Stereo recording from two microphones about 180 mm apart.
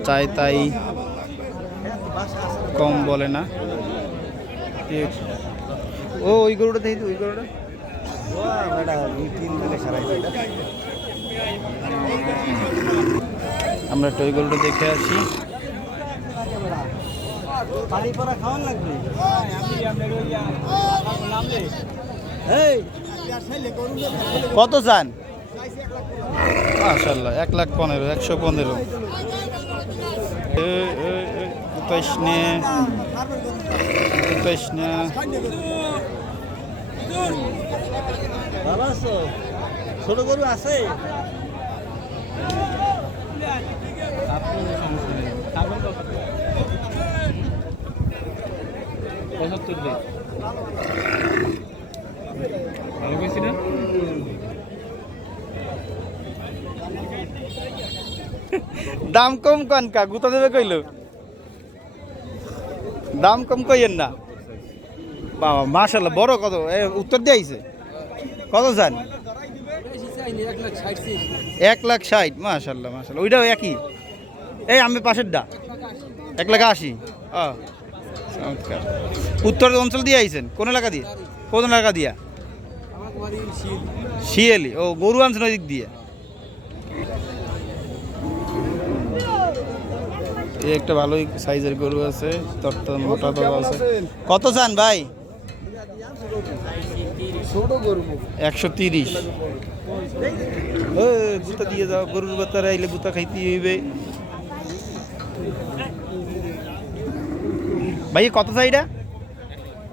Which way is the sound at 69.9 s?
20° left (ahead or behind).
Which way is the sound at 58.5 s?
5° right (ahead or behind).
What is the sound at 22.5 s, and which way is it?
Speech, 55° right (ahead or behind).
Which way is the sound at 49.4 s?
70° left (ahead or behind).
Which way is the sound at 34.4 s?
Centre (ahead or behind).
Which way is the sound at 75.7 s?
25° left (ahead or behind).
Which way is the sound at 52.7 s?
70° left (ahead or behind).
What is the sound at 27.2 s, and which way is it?
A man's voice, centre (ahead or behind).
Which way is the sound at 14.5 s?
35° left (ahead or behind).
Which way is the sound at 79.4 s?
5° left (ahead or behind).